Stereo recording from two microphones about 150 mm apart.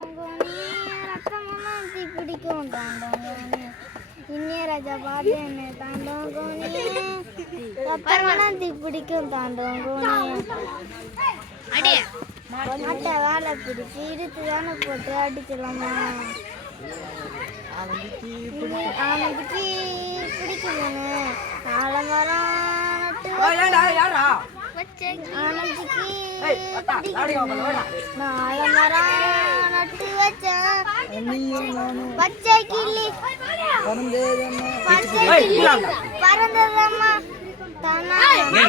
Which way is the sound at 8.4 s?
50° right (ahead or behind).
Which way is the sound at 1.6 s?
15° right (ahead or behind).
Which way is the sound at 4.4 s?
15° right (ahead or behind).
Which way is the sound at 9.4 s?
35° right (ahead or behind).